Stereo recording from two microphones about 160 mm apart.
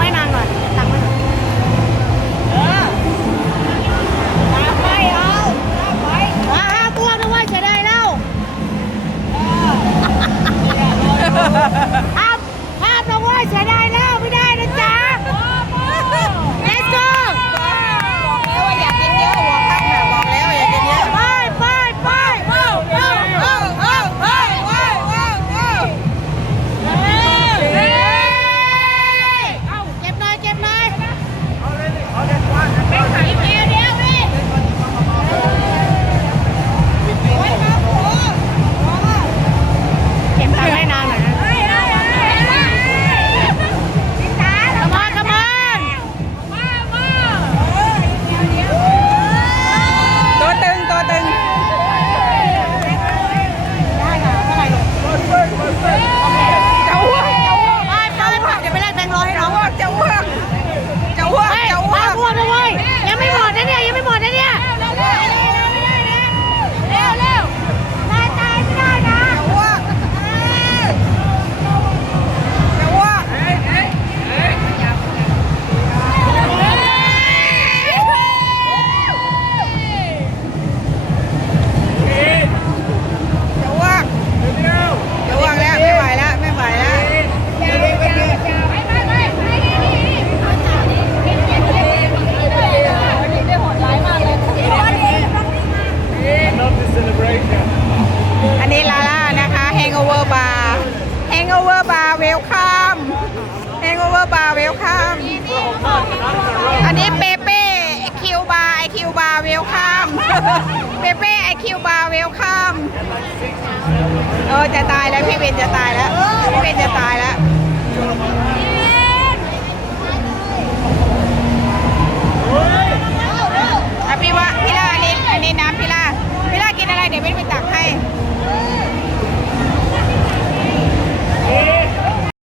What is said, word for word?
ไม่นานหน่อยตังค์ไม่เออตามไปเอาตามไปมาห้าตัวนะว่าจะได้แล้วห้ามห้ามนะว่าจะได้แล้วไม่ได้นะจ๊ะ let's go บอกแล้วว่าอยากกินเยอะหัวข้างแบบบอกแล้วอยากกินเยอะไปไปไปเอ้าเอ้าเอ้าเอ้าเอ้าเอ้าเอ้าเอ้าเก็บหน่อยเก็บหน่อยเอาเลยเอาเลยว่าไม่ขายเดียวเดียวดิเก็บตังค์ให้นานหน่อยนะอันนี้ลาล่านะคะ Hangover Bar Hangover Bar Welcome Hangover Bar Welcome อันนี้เปเป้คิวบาร์ไอคิวบาร์เวลคัมเปเป้ไอคิวบาร์เวลคัมเออจะตายแล้วพี่เบนจะตายแล้วพี่เบนจะตายแล้วอ่ะพี่ว่าพี่ล่าอันนี้อันนี้น้ำพี่ล่าพี่ล่ากินอะไรเดี๋ยวเบนไปตักให้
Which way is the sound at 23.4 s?
Centre (ahead or behind).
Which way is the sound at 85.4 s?
Centre (ahead or behind).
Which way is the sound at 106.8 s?
5° left (ahead or behind).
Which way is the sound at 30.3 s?
25° right (ahead or behind).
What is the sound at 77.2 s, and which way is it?
Crowd, 55° right (ahead or behind).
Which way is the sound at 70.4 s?
15° left (ahead or behind).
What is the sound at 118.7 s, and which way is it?
Vehicle, 30° left (ahead or behind).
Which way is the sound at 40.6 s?
5° left (ahead or behind).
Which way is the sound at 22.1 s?
15° left (ahead or behind).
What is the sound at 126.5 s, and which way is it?
Speech, 10° left (ahead or behind).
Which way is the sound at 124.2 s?
10° left (ahead or behind).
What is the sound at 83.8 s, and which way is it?
Vehicle, 5° right (ahead or behind).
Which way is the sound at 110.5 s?
10° left (ahead or behind).